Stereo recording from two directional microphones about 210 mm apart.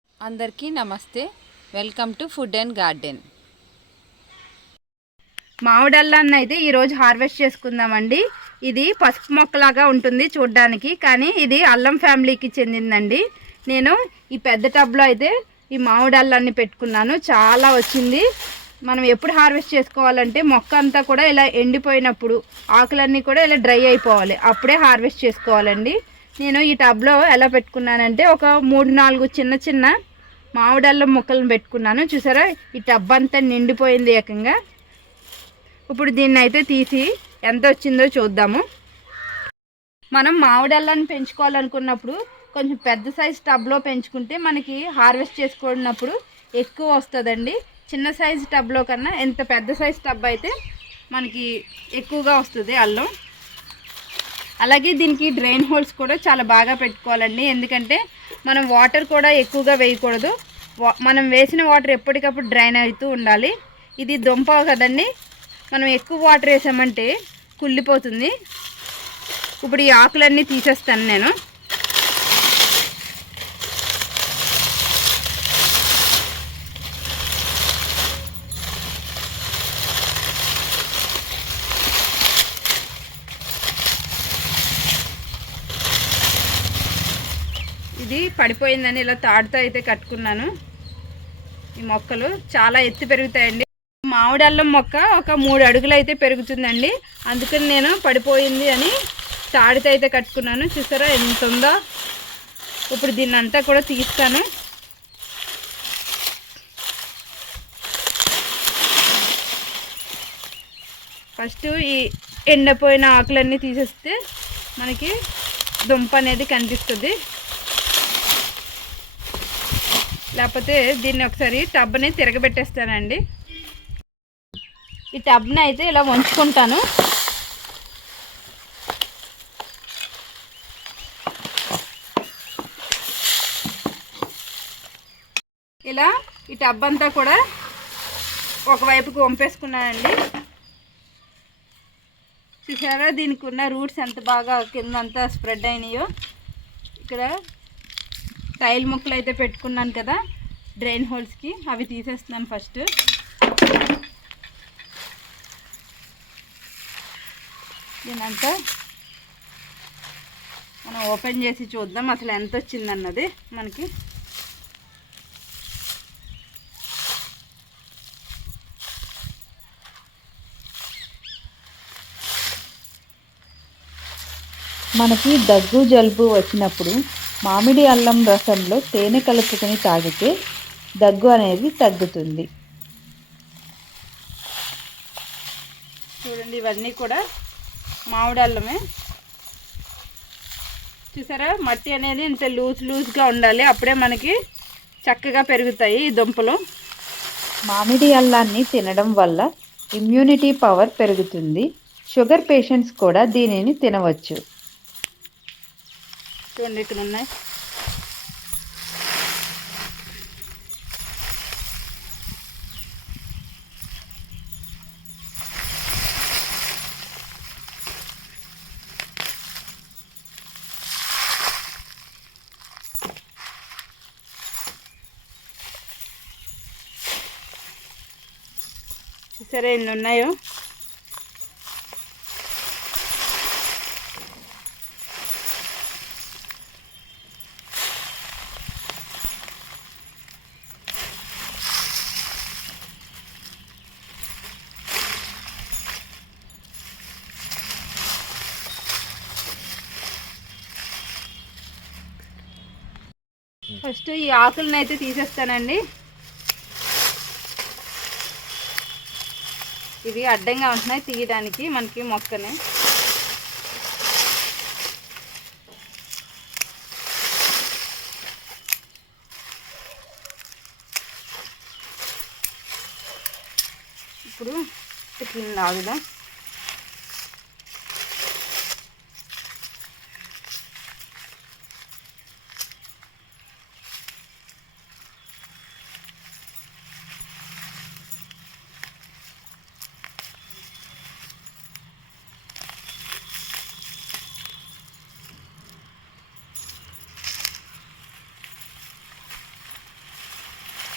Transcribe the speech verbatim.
అందరికీ నమస్తే. Welcome to food and garden. మామిడి అల్లాన్ని అయితే ఈరోజు హార్వెస్ట్ చేసుకుందామండి. ఇది పసుపు మొక్కలాగా ఉంటుంది చూడడానికి, కానీ ఇది అల్లం ఫ్యామిలీకి చెందిందండి. నేను ఈ పెద్ద టబ్లో అయితే ఈ మామిడి అల్లాన్ని పెట్టుకున్నాను. చాలా వచ్చింది. మనం ఎప్పుడు హార్వెస్ట్ చేసుకోవాలంటే మొక్క అంతా కూడా ఇలా ఎండిపోయినప్పుడు, ఆకులన్నీ కూడా ఇలా డ్రై అయిపోవాలి, అప్పుడే హార్వెస్ట్ చేసుకోవాలండి. నేను ఈ టబ్లో ఎలా పెట్టుకున్నానంటే ఒక మూడు నాలుగు చిన్న చిన్న మామిడి అల్లం మొక్కలను పెట్టుకున్నాను. చూసారా, ఈ టబ్ అంతా నిండిపోయింది ఏకంగా. ఇప్పుడు దీన్ని అయితే తీసి ఎంత వచ్చిందో చూద్దాము. మనం మామిడి అల్లాన్ని పెంచుకోవాలనుకున్నప్పుడు కొంచెం పెద్ద సైజ్ టబ్లో పెంచుకుంటే మనకి హార్వెస్ట్ చేసుకున్నప్పుడు ఎక్కువ వస్తుందండి. చిన్న సైజు టబ్లో కన్నా ఎంత పెద్ద సైజ్ టబ్ అయితే మనకి ఎక్కువగా వస్తుంది అల్లం. అలాగే దీనికి డ్రైన్ హోల్స్ కూడా చాలా బాగా పెట్టుకోవాలండి, ఎందుకంటే మనం వాటర్ కూడా ఎక్కువగా వేయకూడదు. మనం వేసిన వాటర్ ఎప్పటికప్పుడు డ్రైన్ అవుతూ ఉండాలి. ఇది దుంప కదండి, మనం ఎక్కువ వాటర్ వేసామంటే కుళ్ళిపోతుంది. ఇప్పుడు ఈ ఆకులన్నీ తీసేస్తాను నేను. ఇది పడిపోయిందని ఇలా తాడుతో అయితే కట్టుకున్నాను. ఈ మొక్కలు చాలా ఎత్తు పెరుగుతాయండి. మామిడి అల్లం మొక్క ఒక మూడు అడుగులు అయితే పెరుగుతుందండి, అందుకని నేను పడిపోయింది అని తాడుతో అయితే కట్టుకున్నాను. చూసారా ఎంత ఉందో. ఇప్పుడు దీన్ని అంతా కూడా తీస్తాను. ఫస్ట్ ఈ ఎండిపోయిన ఆకులన్నీ తీసేస్తే మనకి దుంప అనేది కనిపిస్తుంది. లేకపోతే దీన్ని ఒకసారి టబ్ని తిరగబెట్టేస్తానండి. ఈ టబ్ని అయితే ఇలా వంచుకుంటాను. ఇలా ఈ టబ్ అంతా కూడా ఒకవైపుకి వంపేసుకున్నానండి. చూసారా దీనికి ఉన్న రూట్స్ ఎంత బాగా కిందంతా స్ప్రెడ్ అయినాయో. ఇక్కడ టైల్ ముక్కలు అయితే పెట్టుకున్నాను కదా డ్రైన్ హోల్స్కి, అవి తీసేస్తున్నాను ఫస్ట్. దీనంతా మనం ఓపెన్ చేసి చూద్దాం అసలు ఎంత వచ్చిందన్నది మనకి. మనకి దగ్గు జలుబు వచ్చినప్పుడు మామిడి అల్లం రసంలో తేనె కలుపుకొని తాగితే దగ్గు అనేది తగ్గుతుంది. చూడండి, ఇవన్నీ కూడా మామిడి అల్లమే. చూసారా, మట్టి అనేది ఇంత లూజ్ లూజ్గా ఉండాలి, అప్పుడే మనకి చక్కగా పెరుగుతాయి ఈ దుంపలు. మామిడి అల్లాన్ని తినడం వల్ల ఇమ్యూనిటీ పవర్ పెరుగుతుంది. షుగర్ పేషెంట్స్ కూడా దీనిని తినవచ్చు. చూడండి, ఇక్కడ ఉన్నాయి. సరే, ఇన్ని ఉన్నాయో. ఫస్ట్ ఈ ఆకులను అయితే తీసేస్తానండి. ఇవి అడ్డంగా ఉంటున్నాయి తీయడానికి మనకి మొక్కని. ఇప్పుడు ఇట్లా లాగుదాం.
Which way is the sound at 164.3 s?
15° left (ahead or behind).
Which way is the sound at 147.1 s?
25° left (ahead or behind).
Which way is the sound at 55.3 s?
30° left (ahead or behind).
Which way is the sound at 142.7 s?
40° left (ahead or behind).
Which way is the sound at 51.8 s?
40° left (ahead or behind).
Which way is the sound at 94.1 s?
30° left (ahead or behind).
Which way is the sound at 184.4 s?
10° left (ahead or behind).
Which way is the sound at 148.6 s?
25° left (ahead or behind).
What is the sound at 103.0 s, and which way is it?
Speech, 30° left (ahead or behind).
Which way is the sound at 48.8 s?
55° left (ahead or behind).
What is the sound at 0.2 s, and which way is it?
A woman's voice, 25° right (ahead or behind).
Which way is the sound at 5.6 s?
45° right (ahead or behind).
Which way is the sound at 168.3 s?
15° left (ahead or behind).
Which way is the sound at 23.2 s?
45° right (ahead or behind).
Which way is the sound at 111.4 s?
35° left (ahead or behind).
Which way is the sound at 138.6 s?
40° left (ahead or behind).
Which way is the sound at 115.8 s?
40° left (ahead or behind).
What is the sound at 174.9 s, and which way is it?
Speech, centre (ahead or behind).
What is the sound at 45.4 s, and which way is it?
Speech, 55° left (ahead or behind).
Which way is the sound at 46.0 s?
45° left (ahead or behind).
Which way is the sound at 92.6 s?
45° left (ahead or behind).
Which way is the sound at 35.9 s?
55° right (ahead or behind).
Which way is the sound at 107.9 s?
5° right (ahead or behind).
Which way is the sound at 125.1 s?
30° left (ahead or behind).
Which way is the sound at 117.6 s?
10° left (ahead or behind).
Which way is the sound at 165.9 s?
15° left (ahead or behind).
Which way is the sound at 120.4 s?
35° left (ahead or behind).